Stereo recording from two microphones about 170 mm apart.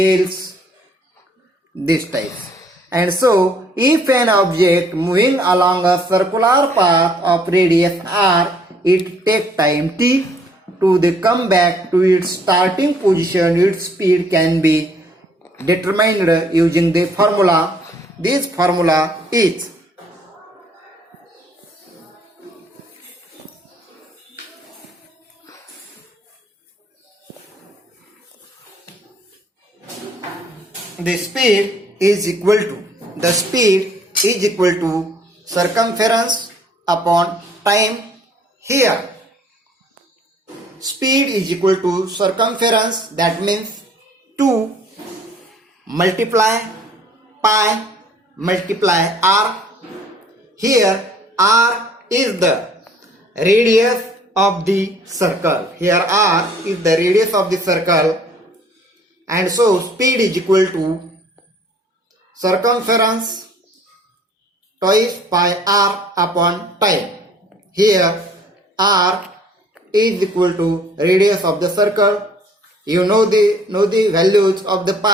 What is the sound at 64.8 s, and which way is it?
A man's voice, 25° right (ahead or behind).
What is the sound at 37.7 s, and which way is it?
Speech, 20° right (ahead or behind).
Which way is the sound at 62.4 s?
20° right (ahead or behind).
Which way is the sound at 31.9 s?
20° right (ahead or behind).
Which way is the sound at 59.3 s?
20° right (ahead or behind).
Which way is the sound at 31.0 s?
5° right (ahead or behind).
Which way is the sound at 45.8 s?
20° right (ahead or behind).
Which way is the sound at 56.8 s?
20° right (ahead or behind).